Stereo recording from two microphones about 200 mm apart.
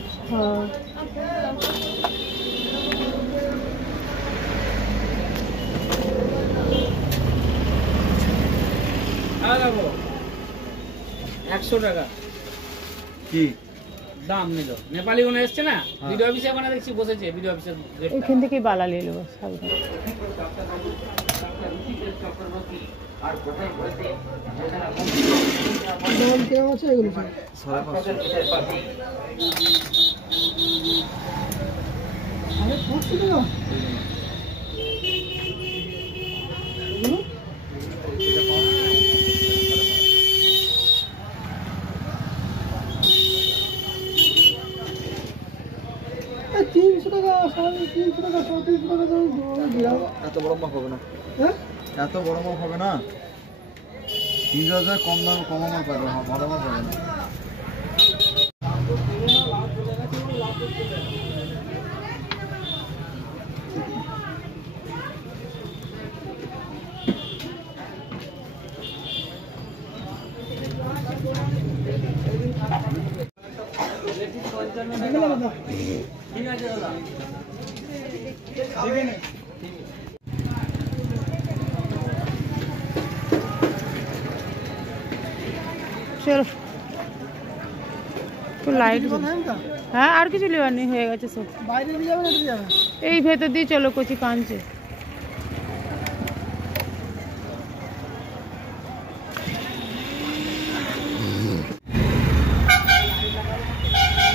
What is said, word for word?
हाँ একশো টাকা কি দাম নিল নেপালি গুলো এসছে না ভিডিও অফিসে ওখানে দেখছি বসেছে ভিডিও অফিসের এখান থেকে বালা নিয়ে নেব আর কোথায় বলতে দাম কেমন আছে এগুলো সাড়ে পাঁচশো আরে পাঁচশো টাকা तीन सौ টাকা साढ़े तीन सौ টাকা चौंतीस টাকা দাও দিলাম এত বড় মাপ হবে না হ্যাঁ এত বড় মাপ হবে না तीन हज़ार কম দাম কম মাপ পাবে হ্যাঁ বড় মাপ হবে না ঠিক আছে দাদা দিবেন चलो तो लाइट हाँ और किसी लेवार नहीं होएगा सब বাইরে দিয়ে যাবে না দিয়ে যাবে এই ভেতর দিয়ে চলো কোচি কাঁচে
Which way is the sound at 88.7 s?
Centre (ahead or behind).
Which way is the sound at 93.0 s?
5° left (ahead or behind).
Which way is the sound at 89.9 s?
Centre (ahead or behind).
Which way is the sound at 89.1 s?
20° right (ahead or behind).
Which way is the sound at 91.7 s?
35° left (ahead or behind).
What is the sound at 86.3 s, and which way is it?
Speech, centre (ahead or behind).